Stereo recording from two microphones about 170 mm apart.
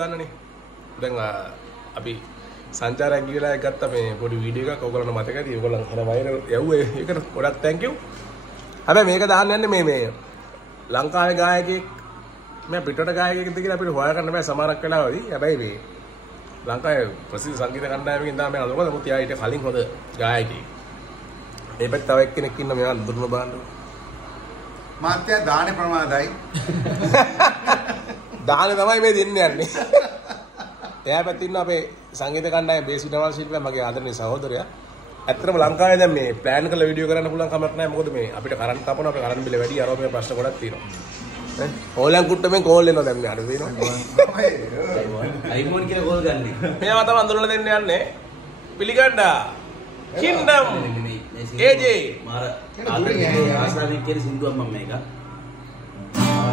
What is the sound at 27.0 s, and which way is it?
Snicker, 15° left (ahead or behind).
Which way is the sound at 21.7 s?
15° left (ahead or behind).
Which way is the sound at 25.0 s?
10° right (ahead or behind).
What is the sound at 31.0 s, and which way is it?
A man's voice, 20° left (ahead or behind).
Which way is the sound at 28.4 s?
20° left (ahead or behind).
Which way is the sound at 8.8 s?
20° left (ahead or behind).